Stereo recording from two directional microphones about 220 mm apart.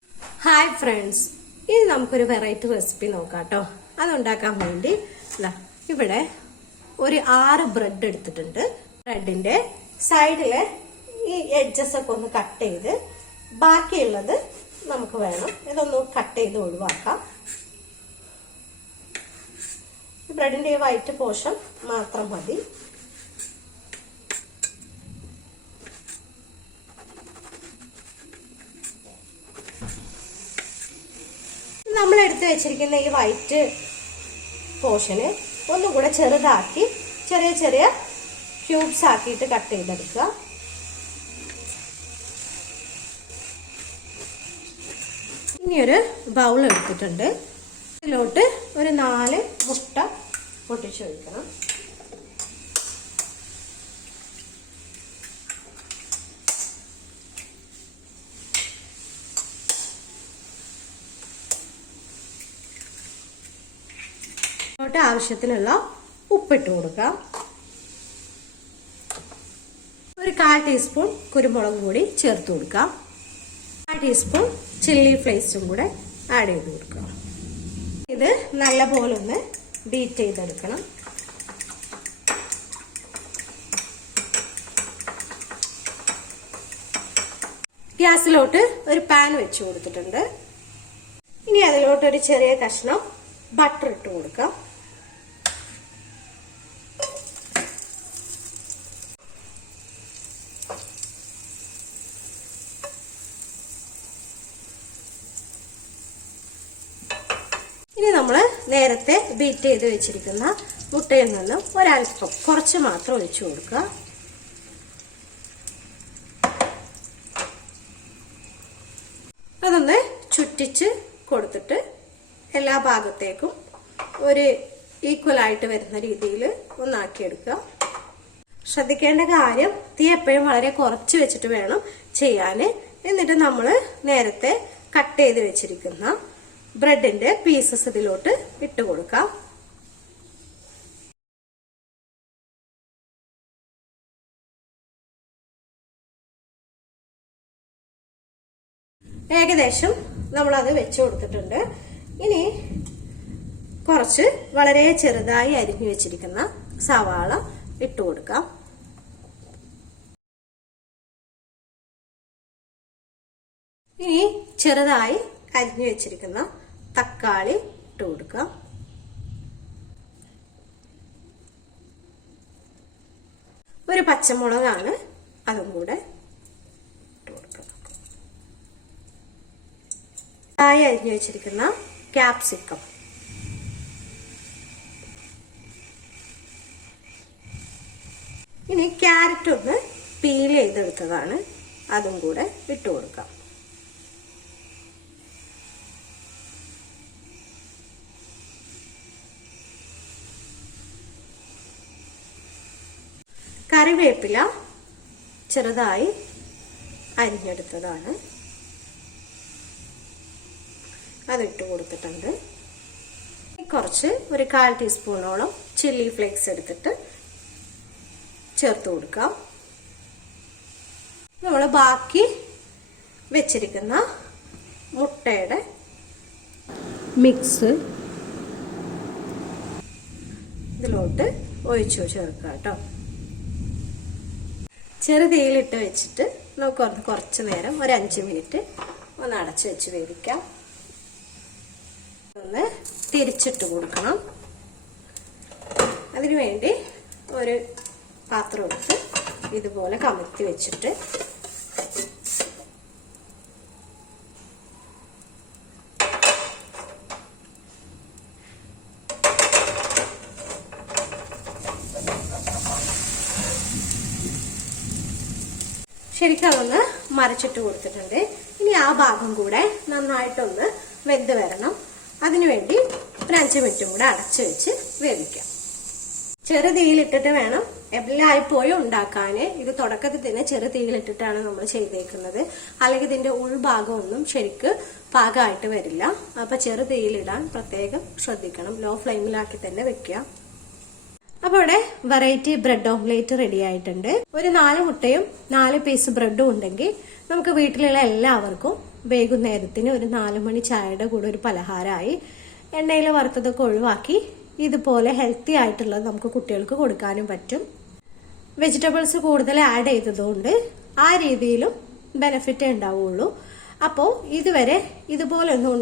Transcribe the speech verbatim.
Hi friends, ഇനി നമുക്കൊരു variety recipe നോക്കാം കേട്ടോ. അതുണ്ടാക്കാൻ വേണ്ടി ഇവിടെ ഒരു ആറ് ബ്രെഡ് എടുത്തിട്ടുണ്ട്. ബ്രെഡിന്റെ സൈഡില് ഈ എഡ്ജസ് ഒക്കെ ഒന്ന് കട്ട് ചെയ്ത് ബാക്കിയുള്ളത് നമുക്ക് വേണം ഇതൊന്ന് കട്ട് ചെയ്ത് ഒഴിവാക്കാം. ബ്രെഡിന്റെ വൈറ്റ് പോർഷൻ മാത്രം മതി. നമ്മൾ എടുത്ത് വെച്ചിരിക്കുന്ന ഈ വൈറ്റ് പോർഷന് ഒന്നും കൂടെ ചെറുതാക്കി ചെറിയ ചെറിയ ക്യൂബ്സ് ആക്കിയിട്ട് കട്ട് ചെയ്തെടുക്കുക. ഇനിയൊരു ബൗൾ എടുത്തിട്ടുണ്ട്. ഇതിലോട്ട് ഒരു നാല് മുട്ട പൊട്ടിച്ചു വയ്ക്കണം. ആവശ്യത്തിനുള്ള ഉപ്പിട്ട് കൊടുക്കാം. ഒരു കാൽ ടീസ്പൂൺ കുരുമുളക് പൊടി ചേർത്ത് കൊടുക്കാം. കാൽ ടീസ്പൂൺ ചില്ലി ഫ്ലേക്സും കൂടെ ആഡ് ചെയ്ത് കൊടുക്കാം. ഇത് നല്ലപോലെ ഒന്ന് ബീറ്റ് ചെയ്തെടുക്കണം. ഗ്യാസിലോട്ട് ഒരു പാൻ വെച്ച് കൊടുത്തിട്ടുണ്ട്. ഇനി അതിലോട്ട് ഒരു ചെറിയ കഷ്ണം ബട്ടർ ഇട്ട് കൊടുക്കാം. ഇനി നമ്മൾ നേരത്തെ ബീറ്റ് ചെയ്ത് വെച്ചിരിക്കുന്ന മുട്ടയിൽ നിന്നും ഒരൽപ്പം കുറച്ച് മാത്രം ഒഴിച്ചു കൊടുക്കുക. അതൊന്ന് ചുറ്റിച്ച് കൊടുത്തിട്ട് എല്ലാ ഭാഗത്തേക്കും ഒരു ഈക്വൽ ആയിട്ട് വരുന്ന രീതിയിൽ ഒന്നാക്കിയെടുക്കുക. ശ്രദ്ധിക്കേണ്ട കാര്യം, തീ എപ്പോഴും വളരെ കുറച്ച് വെച്ചിട്ട് വേണം ചെയ്യാന്. എന്നിട്ട് നമ്മൾ നേരത്തെ കട്ട് ചെയ്ത് വെച്ചിരിക്കുന്ന ബ്രെഡിന്റെ പീസസ് ഇതിലോട്ട് ഇട്ട് കൊടുക്കാം. ഏകദേശം നമ്മളത് വെച്ചു കൊടുത്തിട്ടുണ്ട്. ഇനി കുറച്ച് വളരെ ചെറുതായി അരിഞ്ഞു വെച്ചിരിക്കുന്ന സവാള ഇട്ട് കൊടുക്കാം. ഇനി ചെറുതായി അരിഞ്ഞു വെച്ചിരിക്കുന്ന തക്കാളി ഇട്ട് കൊടുക്കാം. ഒരു പച്ചമുളകാണ്, അതും കൂടെ ഇട്ട് കൊടുക്കാം. ചെറുതായി അരിഞ്ഞു വെച്ചിരിക്കുന്ന ക്യാപ്സിക്കം, ഇനി ക്യാരറ്റ് ഒന്ന് പീൽ ചെയ്തെടുത്തതാണ്, അതും കൂടെ ഇട്ട് കൊടുക്കാം. കറിവേപ്പില ചെറുതായി അരിഞ്ഞെടുത്തതാണ്, അതിട്ട് കൊടുത്തിട്ടുണ്ട്. കുറച്ച് ഒരു കാൽ ടീസ്പൂണോളം ചില്ലി ഫ്ലേക്സ് എടുത്തിട്ട് ചേർത്ത് കൊടുക്കാം. നമ്മൾ ബാക്കി വെച്ചിരിക്കുന്ന മുട്ടയുടെ മിക്സ് ഇതിലോട്ട് ഒഴിച്ചു ചേർക്കാം കേട്ടോ. ചെറുതീയിലിട്ട് വെച്ചിട്ട് നമുക്ക് കുറച്ച് നേരം ഒരു അഞ്ച് മിനിറ്റ് ഒന്ന് അടച്ചു വെച്ച് വേവിക്കാം. ഒന്ന് തിരിച്ചിട്ട് കൊടുക്കണം. അതിനുവേണ്ടി ഒരു പാത്രം എടുത്ത് ഇതുപോലെ കമഴ്ത്തി വെച്ചിട്ട് ശരിക്കും അതൊന്ന് മറിച്ചിട്ട് കൊടുത്തിട്ടുണ്ട്. ഇനി ആ ഭാഗം കൂടെ നന്നായിട്ടൊന്ന് വെന്ത് വരണം. അതിനുവേണ്ടി ഒരു അഞ്ച് മിനിറ്റും കൂടെ അടച്ചു വെച്ച് വേവിക്കാം. ചെറു തീയിലിട്ടിട്ട് വേണം എല്ലായ്പ്പോഴും ഉണ്ടാക്കാന്. ഇത് തുടക്കത്തിൽ തന്നെ ചെറു തീയിലിട്ടിട്ടാണ് നമ്മൾ ചെയ്തേക്കുന്നത്, അല്ലെങ്കിൽ ഇതിന്റെ ഉൾഭാഗം ഒന്നും ശരിക്ക് പാകമായിട്ട് വരില്ല. അപ്പൊ ചെറു തീയിലിടാൻ പ്രത്യേകം ശ്രദ്ധിക്കണം. ലോ ഫ്ലെയിമിലാക്കി തന്നെ വെക്കുക. അപ്പൊ ഇവിടെ വെറൈറ്റി ബ്രെഡ് ഓംലേറ്റ് റെഡി ആയിട്ടുണ്ട്. ഒരു നാല് മുട്ടയും നാല് പീസ് ബ്രെഡും ഉണ്ടെങ്കിൽ നമുക്ക് വീട്ടിലുള്ള എല്ലാവർക്കും വൈകുന്നേരത്തിന് ഒരു നാലു മണി ചായയുടെ കൂടെ ഒരു പലഹാരമായി എണ്ണയിൽ വറുത്തതൊക്കെ ഒഴിവാക്കി ഇതുപോലെ ഹെൽത്തി ആയിട്ടുള്ളത് നമുക്ക് കുട്ടികൾക്ക് കൊടുക്കാനും പറ്റും. വെജിറ്റബിൾസ് കൂടുതൽ ആഡ് ചെയ്തതുകൊണ്ട് ആ രീതിയിലും ബെനിഫിറ്റ് ഉണ്ടാവുള്ളൂ. അപ്പോൾ ഇതുവരെ ഇതുപോലെ ഒന്നും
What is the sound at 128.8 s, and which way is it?
A woman's voice, 50° left (ahead or behind).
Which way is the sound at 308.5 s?
40° left (ahead or behind).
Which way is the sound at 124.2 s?
50° left (ahead or behind).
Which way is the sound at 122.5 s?
50° left (ahead or behind).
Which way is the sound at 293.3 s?
35° left (ahead or behind).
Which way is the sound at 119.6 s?
45° left (ahead or behind).